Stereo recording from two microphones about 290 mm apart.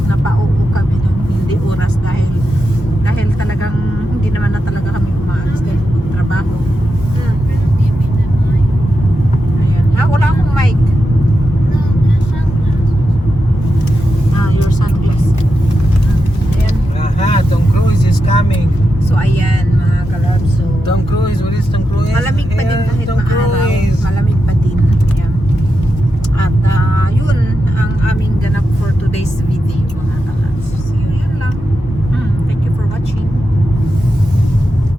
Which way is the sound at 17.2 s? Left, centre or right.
Left.